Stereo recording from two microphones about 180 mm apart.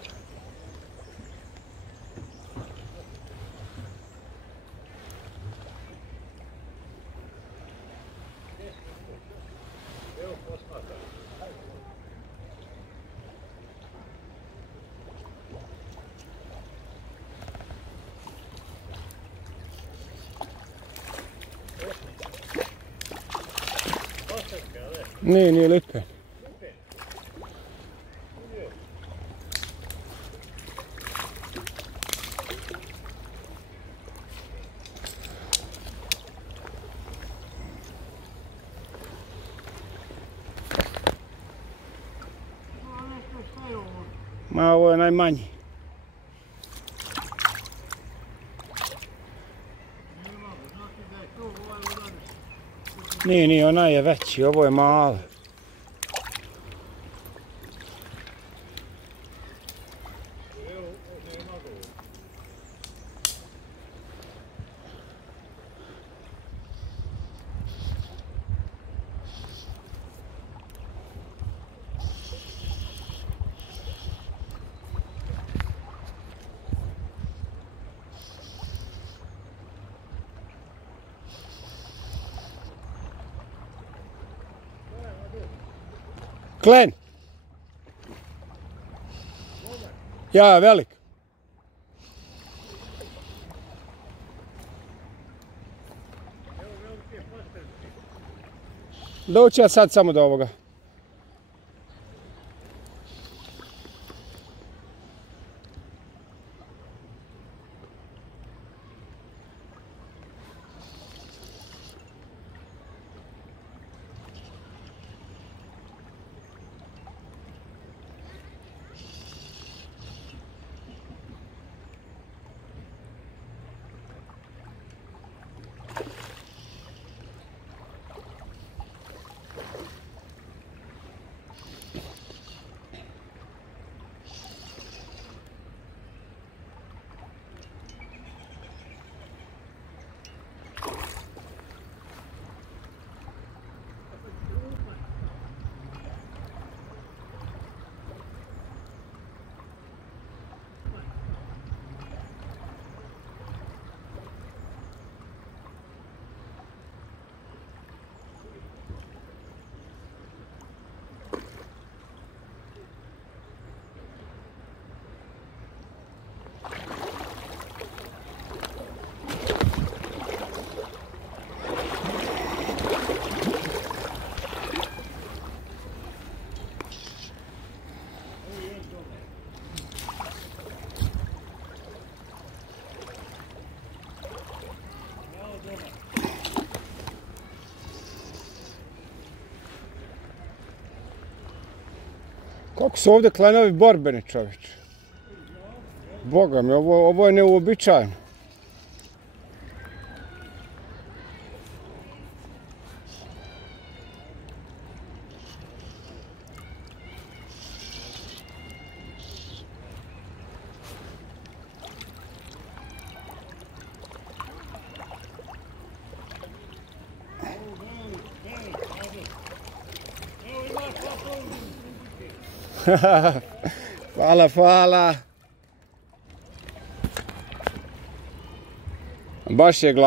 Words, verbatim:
Niin, niin lykkää. Mało najmniej. Niin, niin on näin ja vetsi on voimaa alle. Glenn. Ja, velik. Doći ja sad samo do ovoga. Kako su ovdje klenovi borbeni, čovječ. Boga mi, ovo, ovo je neuobičajeno. Hvala, hvala. Baš je glavno.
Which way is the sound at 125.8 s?
Centre (ahead or behind).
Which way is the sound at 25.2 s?
45° right (ahead or behind).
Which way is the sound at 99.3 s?
40° right (ahead or behind).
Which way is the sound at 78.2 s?
20° right (ahead or behind).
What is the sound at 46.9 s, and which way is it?
Boat, 15° right (ahead or behind).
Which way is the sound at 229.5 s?
45° right (ahead or behind).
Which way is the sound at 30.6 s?
10° left (ahead or behind).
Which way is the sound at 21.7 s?
Centre (ahead or behind).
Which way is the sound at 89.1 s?
30° right (ahead or behind).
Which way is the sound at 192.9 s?
50° right (ahead or behind).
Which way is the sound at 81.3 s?
25° right (ahead or behind).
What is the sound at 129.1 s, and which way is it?
Boat, 25° right (ahead or behind).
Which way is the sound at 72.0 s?
15° right (ahead or behind).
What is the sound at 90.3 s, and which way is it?
Speech, 40° right (ahead or behind).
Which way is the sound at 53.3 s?
40° right (ahead or behind).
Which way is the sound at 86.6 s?
40° right (ahead or behind).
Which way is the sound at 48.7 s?
30° right (ahead or behind).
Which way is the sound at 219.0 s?
35° left (ahead or behind).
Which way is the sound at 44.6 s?
45° right (ahead or behind).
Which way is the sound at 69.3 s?
20° right (ahead or behind).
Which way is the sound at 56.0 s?
10° left (ahead or behind).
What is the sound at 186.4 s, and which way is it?
Clip-clop, 30° left (ahead or behind).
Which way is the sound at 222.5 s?
40° right (ahead or behind).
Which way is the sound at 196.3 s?
45° right (ahead or behind).